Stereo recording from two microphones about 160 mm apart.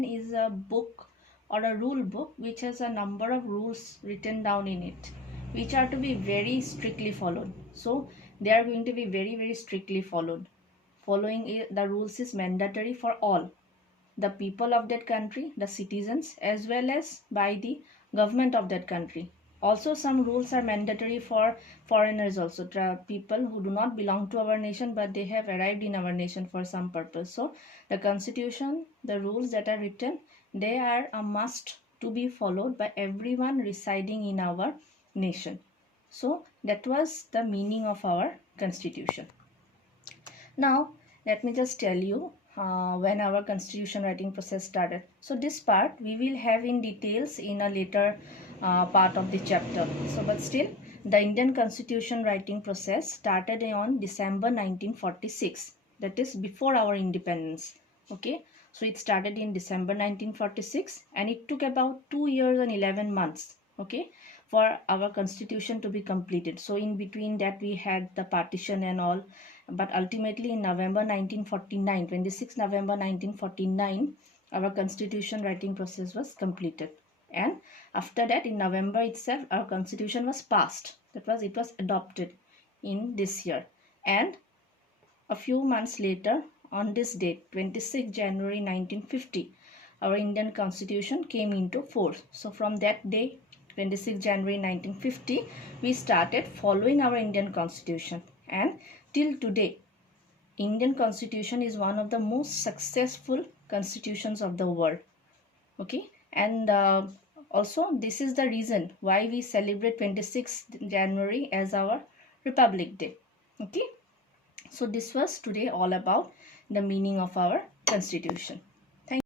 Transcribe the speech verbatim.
is a book or a rule book which has a number of rules written down in it, which are to be very strictly followed. So they are going to be very very strictly followed. Following the rules is mandatory for all the people of that country, the citizens, as well as by the government of that country. Also some rules are mandatory for foreigners also, people who do not belong to our nation but they have arrived in our nation for some purpose. So the constitution, the rules that are written, they are a must to be followed by everyone residing in our nation. So that was the meaning of our constitution. Now let me just tell you uh, when our constitution writing process started. So this part we will have in details in a later uh, part of the chapter. So but still the Indian constitution writing process started on December nineteen forty-six, that is before our independence. Okay, so it started in December nineteen forty-six and it took about two years and eleven months, okay, for our constitution to be completed. So in between that we had the partition and all, but ultimately in November nineteen forty-nine, twenty-sixth November nineteen forty-nine, our constitution writing process was completed. And after that in November itself our constitution was passed. That was, it was adopted in this year. And a few months later on this date, twenty-sixth January nineteen fifty, our Indian constitution came into force. So from that day, twenty-sixth January nineteen fifty, we started following our Indian constitution, and till today Indian constitution is one of the most successful constitutions of the world. Okay, and uh, also this is the reason why we celebrate twenty-sixth January as our Republic Day. Okay, so this was today all about the meaning of our constitution.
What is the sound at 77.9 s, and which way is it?
Speech, 55° left (ahead or behind).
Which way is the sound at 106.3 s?
60° left (ahead or behind).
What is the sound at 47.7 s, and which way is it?
Speech, 60° left (ahead or behind).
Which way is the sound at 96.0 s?
60° left (ahead or behind).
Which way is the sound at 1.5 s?
55° left (ahead or behind).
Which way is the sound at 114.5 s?
60° left (ahead or behind).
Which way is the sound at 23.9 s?
55° left (ahead or behind).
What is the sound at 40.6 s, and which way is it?
A woman's voice, 60° left (ahead or behind).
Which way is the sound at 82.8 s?
65° left (ahead or behind).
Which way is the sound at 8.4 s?
50° left (ahead or behind).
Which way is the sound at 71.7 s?
50° left (ahead or behind).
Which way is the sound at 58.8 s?
50° left (ahead or behind).